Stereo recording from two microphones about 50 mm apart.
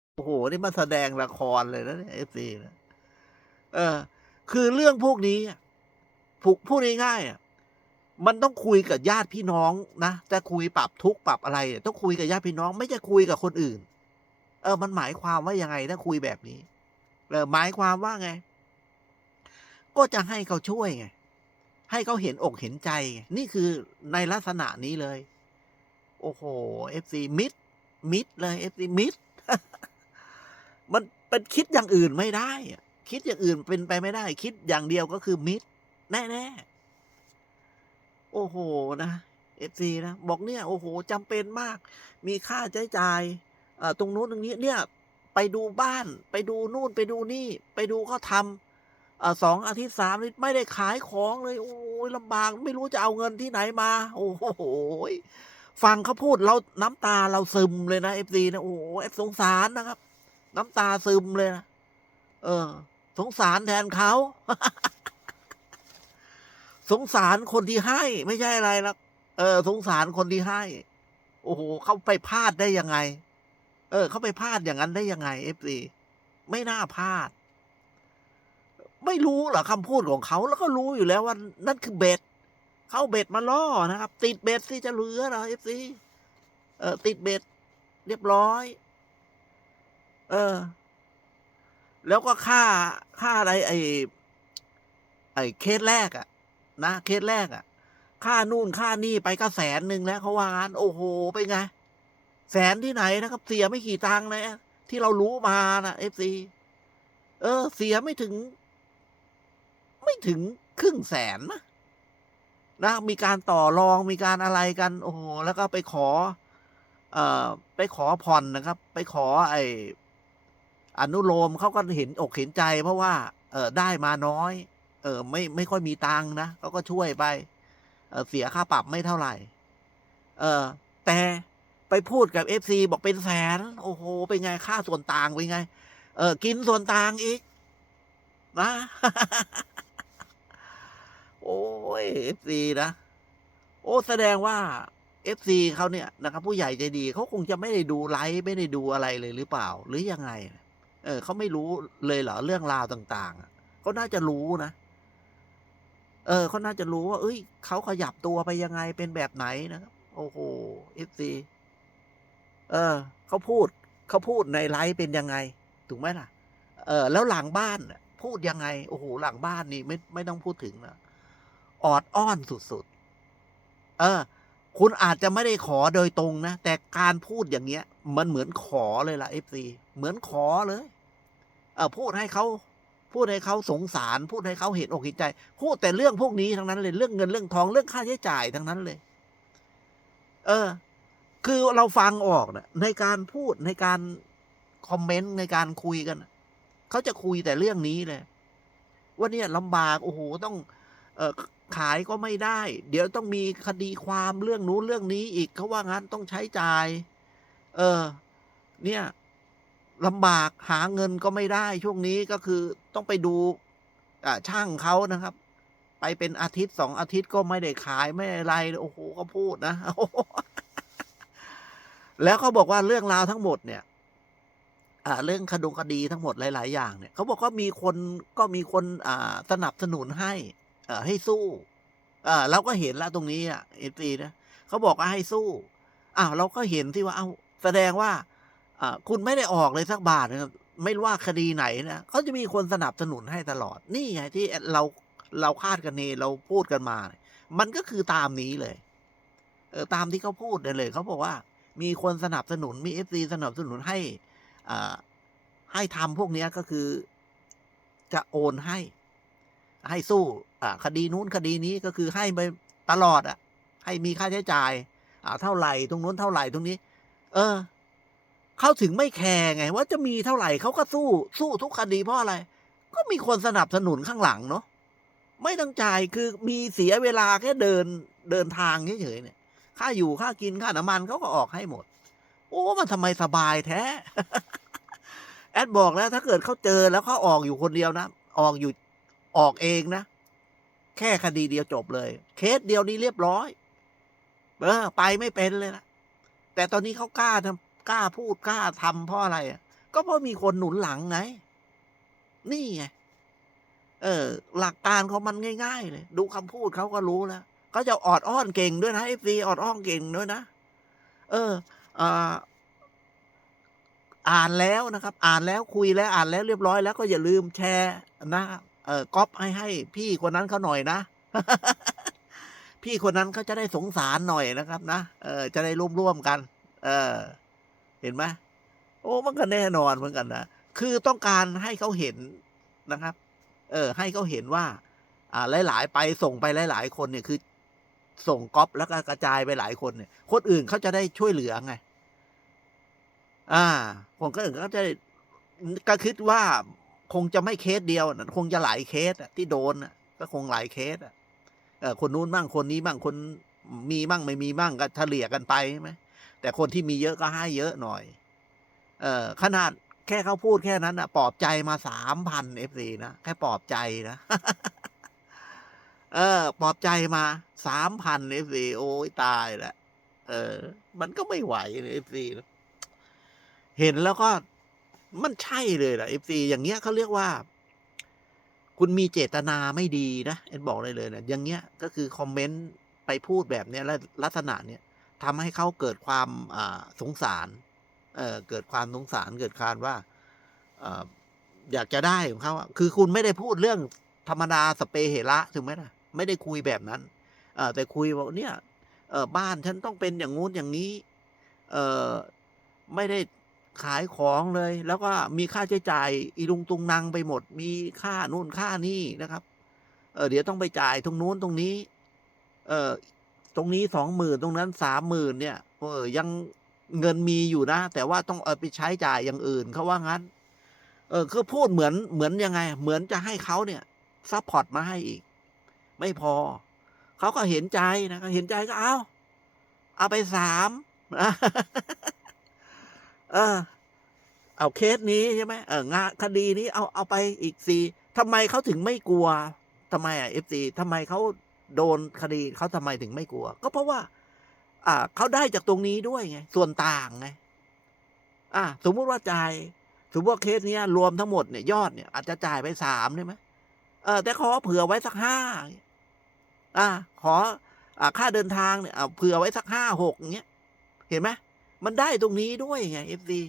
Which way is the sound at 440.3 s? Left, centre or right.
Left.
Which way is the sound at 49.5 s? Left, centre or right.
Left.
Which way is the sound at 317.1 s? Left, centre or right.
Left.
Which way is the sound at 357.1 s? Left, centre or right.
Left.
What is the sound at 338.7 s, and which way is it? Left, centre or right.
Speech, left.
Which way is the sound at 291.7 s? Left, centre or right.
Left.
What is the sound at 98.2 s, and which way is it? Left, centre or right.
Speech, left.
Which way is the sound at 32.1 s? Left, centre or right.
Left.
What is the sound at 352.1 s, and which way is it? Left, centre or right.
Speech, left.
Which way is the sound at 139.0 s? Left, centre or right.
Left.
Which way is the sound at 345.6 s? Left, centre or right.
Centre.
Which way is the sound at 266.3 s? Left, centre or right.
Left.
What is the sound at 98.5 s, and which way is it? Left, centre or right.
Speech, left.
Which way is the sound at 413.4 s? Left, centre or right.
Left.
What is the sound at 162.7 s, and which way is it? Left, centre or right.
Speech, left.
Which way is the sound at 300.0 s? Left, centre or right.
Left.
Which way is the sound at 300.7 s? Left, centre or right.
Left.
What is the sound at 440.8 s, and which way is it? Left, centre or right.
Speech, left.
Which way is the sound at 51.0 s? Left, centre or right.
Left.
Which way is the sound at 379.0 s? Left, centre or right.
Centre.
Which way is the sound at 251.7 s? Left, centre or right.
Left.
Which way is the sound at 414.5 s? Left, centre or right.
Left.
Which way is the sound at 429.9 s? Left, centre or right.
Left.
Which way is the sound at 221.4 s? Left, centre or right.
Left.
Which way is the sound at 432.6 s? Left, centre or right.
Left.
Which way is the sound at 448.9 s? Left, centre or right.
Left.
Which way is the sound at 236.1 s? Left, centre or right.
Left.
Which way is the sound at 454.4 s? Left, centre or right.
Left.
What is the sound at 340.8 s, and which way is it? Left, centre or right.
Speech, centre.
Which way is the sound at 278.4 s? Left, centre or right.
Left.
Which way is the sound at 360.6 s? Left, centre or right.
Left.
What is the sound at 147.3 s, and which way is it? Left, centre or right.
Speech, left.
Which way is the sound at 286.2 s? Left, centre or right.
Left.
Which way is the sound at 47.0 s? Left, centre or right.
Left.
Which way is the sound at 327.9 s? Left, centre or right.
Left.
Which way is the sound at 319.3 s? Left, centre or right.
Left.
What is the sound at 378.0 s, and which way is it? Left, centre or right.
Tick, centre.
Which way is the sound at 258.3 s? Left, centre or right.
Left.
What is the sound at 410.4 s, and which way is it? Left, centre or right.
A man's voice, left.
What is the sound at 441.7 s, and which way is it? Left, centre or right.
Speech, left.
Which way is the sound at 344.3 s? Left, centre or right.
Left.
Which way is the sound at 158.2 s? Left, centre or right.
Left.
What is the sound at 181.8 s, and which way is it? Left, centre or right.
Speech, left.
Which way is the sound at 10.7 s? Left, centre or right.
Centre.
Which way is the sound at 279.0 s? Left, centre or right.
Centre.